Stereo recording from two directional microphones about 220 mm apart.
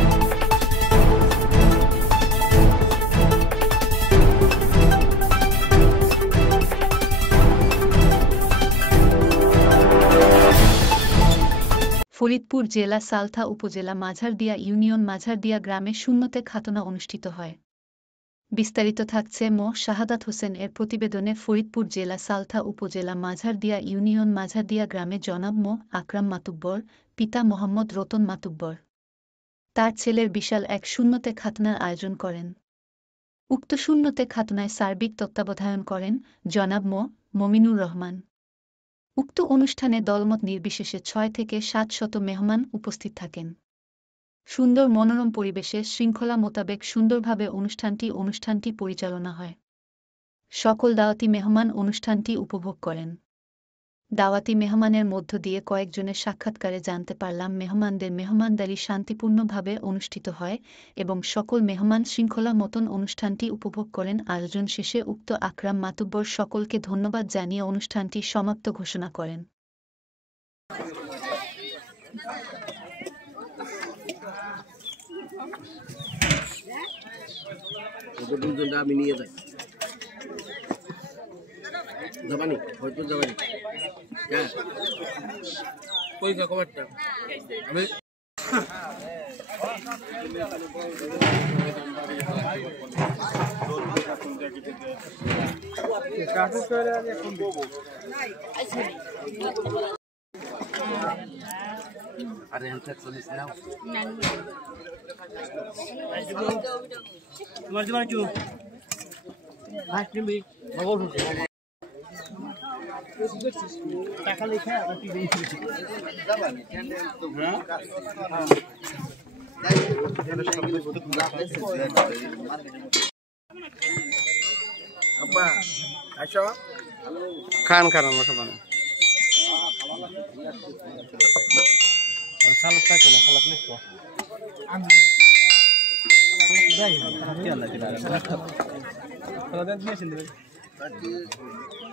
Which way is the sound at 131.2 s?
30° right (ahead or behind).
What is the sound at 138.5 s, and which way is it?
Speech, 45° right (ahead or behind).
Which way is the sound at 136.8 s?
25° right (ahead or behind).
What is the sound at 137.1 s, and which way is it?
Speech, 35° right (ahead or behind).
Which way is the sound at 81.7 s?
50° right (ahead or behind).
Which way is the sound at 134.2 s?
30° right (ahead or behind).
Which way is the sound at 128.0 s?
30° right (ahead or behind).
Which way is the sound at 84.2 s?
35° right (ahead or behind).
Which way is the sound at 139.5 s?
25° right (ahead or behind).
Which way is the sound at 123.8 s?
25° right (ahead or behind).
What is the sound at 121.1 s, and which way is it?
Speech, 45° left (ahead or behind).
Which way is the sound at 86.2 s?
45° right (ahead or behind).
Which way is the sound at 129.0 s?
35° right (ahead or behind).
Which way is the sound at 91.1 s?
35° right (ahead or behind).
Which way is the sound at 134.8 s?
45° right (ahead or behind).